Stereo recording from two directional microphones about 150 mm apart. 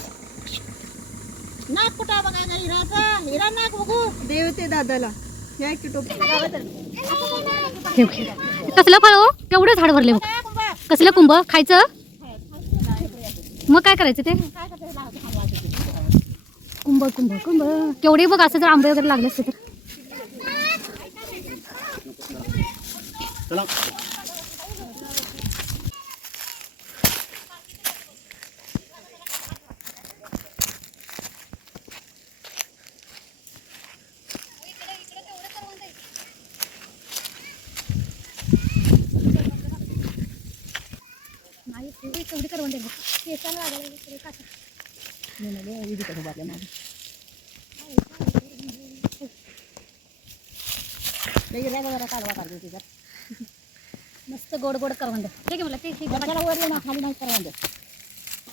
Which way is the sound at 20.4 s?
90° right.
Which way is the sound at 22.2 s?
25° right (ahead or behind).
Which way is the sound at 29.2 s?
Centre (ahead or behind).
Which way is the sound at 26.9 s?
Centre (ahead or behind).